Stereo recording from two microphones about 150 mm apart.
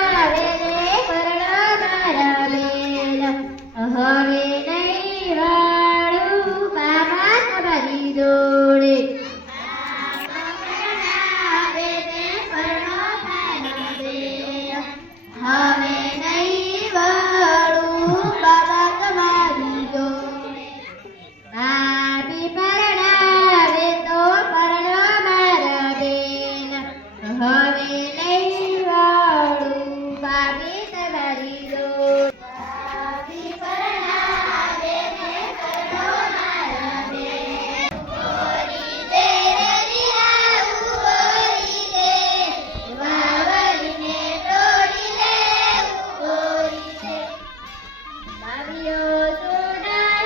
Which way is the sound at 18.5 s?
10° left (ahead or behind).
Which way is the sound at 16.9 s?
5° left (ahead or behind).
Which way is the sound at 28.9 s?
15° left (ahead or behind).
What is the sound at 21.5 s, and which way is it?
Child singing, 20° left (ahead or behind).